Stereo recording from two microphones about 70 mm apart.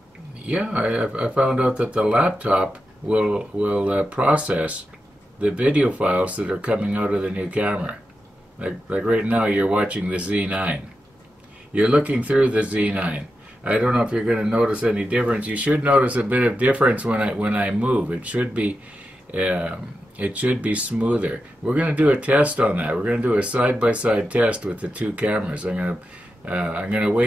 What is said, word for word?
Yeah, I, I found out that the laptop will will uh, process the video files that are coming out of the new camera. Like like right now, you're watching the Z nine. You're looking through the Z nine. I don't know if you're going to notice any difference. You should notice a bit of difference when I when I move. It should be um, it should be smoother. We're going to do a test on that. We're going to do a side by side test with the two cameras. I'm going to uh, I'm going to wait.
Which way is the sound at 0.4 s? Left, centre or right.
Centre.